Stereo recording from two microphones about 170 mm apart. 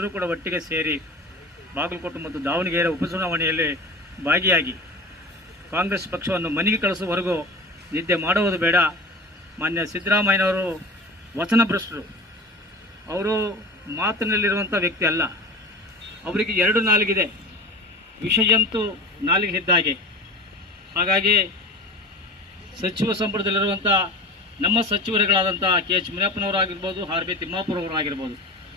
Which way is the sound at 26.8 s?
30° right (ahead or behind).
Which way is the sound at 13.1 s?
15° right (ahead or behind).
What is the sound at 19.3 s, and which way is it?
Speech, 25° right (ahead or behind).